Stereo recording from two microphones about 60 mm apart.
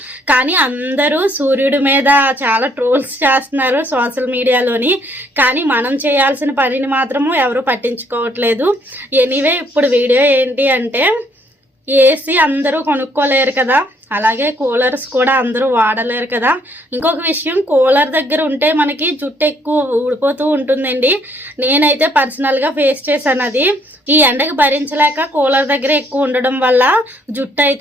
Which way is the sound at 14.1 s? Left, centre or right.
Right.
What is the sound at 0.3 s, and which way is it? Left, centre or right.
A woman's voice, right.